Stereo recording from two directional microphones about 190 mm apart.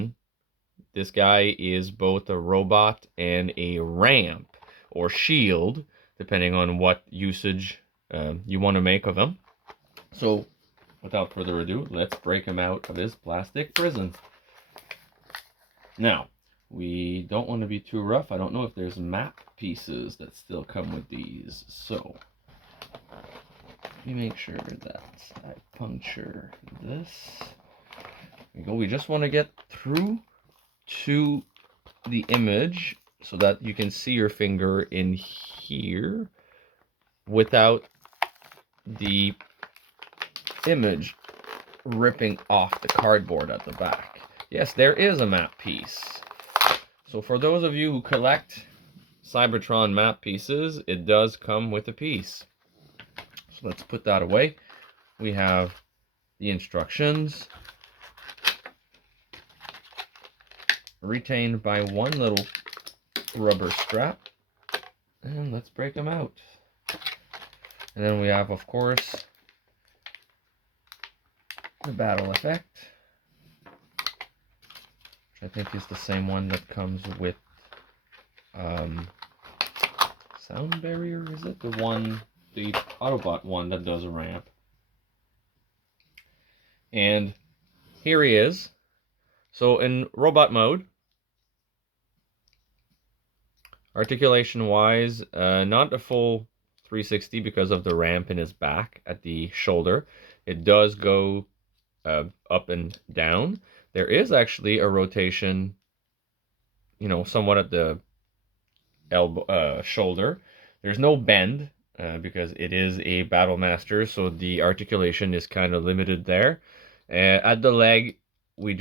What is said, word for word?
This guy is both a robot and a ramp, or shield, depending on what usage uh, you want to make of him. So, without further ado, let's break him out of his plastic prison. Now, we don't want to be too rough. I don't know if there's map pieces that still come with these. So, let me make sure that I puncture this. There we go. We just want to get through to the image so that you can see your finger in here without the image ripping off the cardboard at the back. Yes, there is a map piece. So for those of you who collect Cybertron map pieces, it does come with a piece. So let's put that away. We have the instructions, retained by one little rubber strap, and let's break them out. And then we have, of course, the battle effect, which I think is the same one that comes with um, sound barrier. Is it the one, the Autobot one that does a ramp? And here he is. So in robot mode, articulation wise, uh, not a full three sixty because of the ramp in his back at the shoulder. It does go uh, up and down. There is actually a rotation, you know, somewhat at the elbow, uh, shoulder. There's no bend uh, because it is a Battle Master, so the articulation is kind of limited there. Uh, at the leg,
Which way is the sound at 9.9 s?
50° right (ahead or behind).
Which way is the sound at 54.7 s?
15° right (ahead or behind).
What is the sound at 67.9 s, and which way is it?
Speech, 45° right (ahead or behind).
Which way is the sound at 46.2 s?
10° right (ahead or behind).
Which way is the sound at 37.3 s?
45° right (ahead or behind).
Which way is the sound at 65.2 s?
45° right (ahead or behind).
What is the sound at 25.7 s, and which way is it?
Speech, 45° right (ahead or behind).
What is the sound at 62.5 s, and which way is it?
Typing, 15° right (ahead or behind).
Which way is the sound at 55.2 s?
50° right (ahead or behind).